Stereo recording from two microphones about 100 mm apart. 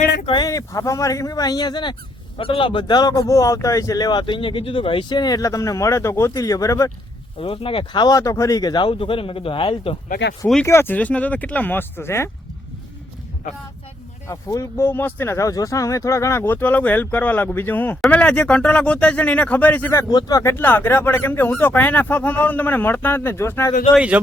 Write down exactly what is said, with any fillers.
કઈ નહીં ફાફા મારે કેમ કે અહીંયા છે ને કટોલા બધા લોકો બહુ આવતા હોય છે લેવા, તો અહીંયા કીધું કે હશે ને એટલે તમને મળે તો ગોતી લ્યો બરાબર. રોશના કે ખાવા તો ખરી કે જાવું તો ખરી, મેં કીધું હાલ તો. બાકી આ ફૂલ કેવા છે રોશના, તો કેટલા મસ્ત છે આ ફૂલ, બહુ મસ્ત ને. જાવ જોશા અમે થોડા ઘણા ગોતવા લાગુ, હેલ્પ કરવા લાગુ. બીજું હું તમે જે કંટ્રોલા ગોતા છે ને એને ખબર છે ભાઈ ગોતવા કેટલા અઘરા પડે, કેમ કે હું તો કઈ ના ફાફા મારું તો મને મળતા નથી. જોશના તો જોઈ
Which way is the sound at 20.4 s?
25° left (ahead or behind).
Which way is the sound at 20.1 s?
40° left (ahead or behind).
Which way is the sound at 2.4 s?
65° left (ahead or behind).